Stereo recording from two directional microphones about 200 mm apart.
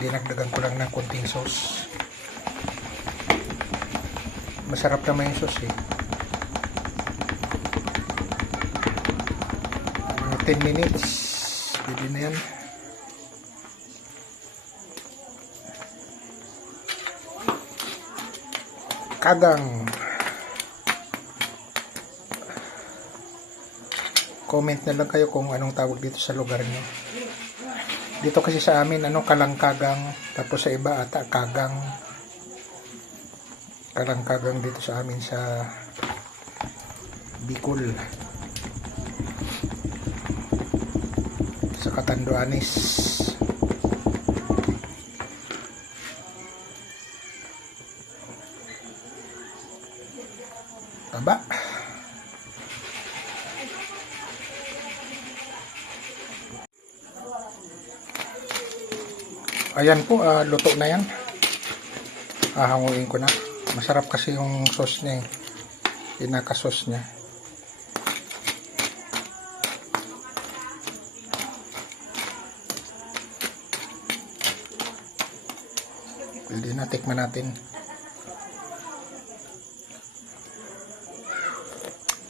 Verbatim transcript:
Dinagdagan ko lang ng konting sauce. Masarap naman yung sauce eh. ten minutes. Pwede na yan. Kagang. Comment na lang kayo kung anong tawag dito sa lugar nyo. Dito kasi sa amin, ano, kalangkagang. Tapos sa iba ata, kagang. Kalangkagang dito sa amin sa Bicol. Sa Catanduanes. Taba. Ayan po, uh, luto na yan. Ahanguin ko na. Masarap kasi yung sauce niya eh. Pinaka-sauce niya. Pwede na, tikman natin.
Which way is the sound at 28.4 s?
15° left (ahead or behind).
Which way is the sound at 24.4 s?
20° left (ahead or behind).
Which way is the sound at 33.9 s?
15° left (ahead or behind).